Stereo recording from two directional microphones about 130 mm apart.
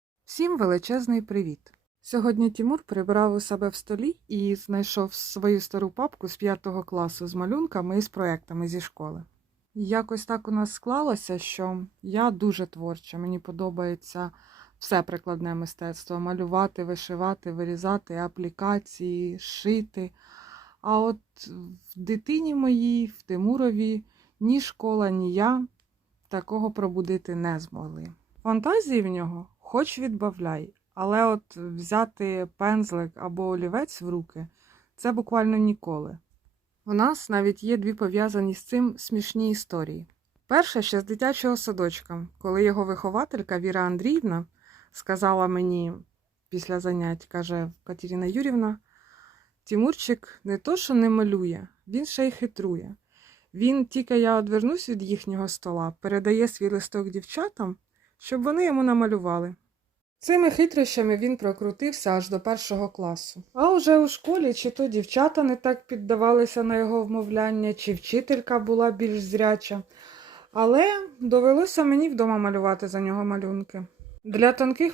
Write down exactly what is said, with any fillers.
Всім величезний привіт! Сьогодні Тімур прибрав у себе в столі і знайшов свою стару папку з п'ятого класу з малюнками і з проєктами зі школи. Якось так у нас склалося, що я дуже творча, мені подобається все прикладне мистецтво – малювати, вишивати, вирізати, аплікації, шити. А от в дитині моїй, в Тимурові, ні школа, ні я такого пробудити не змогли. Фантазії в нього хоч відбавляй, але от взяти пензлик або олівець в руки – це буквально ніколи. У нас навіть є дві пов'язані з цим смішні історії. Перша ще з дитячого садочка, коли його вихователька Віра Андріївна сказала мені після занять, каже Катерина Юрівна, Тімурчик не то, що не малює, він ще й хитрує. Він, тільки я одвернусь від їхнього стола, передає свій листок дівчатам, щоб вони йому намалювали. Цими хитрощами він прокрутився аж до першого класу. А вже у школі чи то дівчата не так піддавалися на його вмовляння, чи вчителька була більш зряча. Але довелося мені вдома малювати за нього малюнки. Для тонких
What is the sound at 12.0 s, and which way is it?
Speech, 40° right (ahead or behind).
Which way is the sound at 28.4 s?
15° right (ahead or behind).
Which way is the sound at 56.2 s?
15° right (ahead or behind).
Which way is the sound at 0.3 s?
20° right (ahead or behind).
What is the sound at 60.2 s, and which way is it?
Speech, 30° right (ahead or behind).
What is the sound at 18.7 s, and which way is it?
Speech, 30° right (ahead or behind).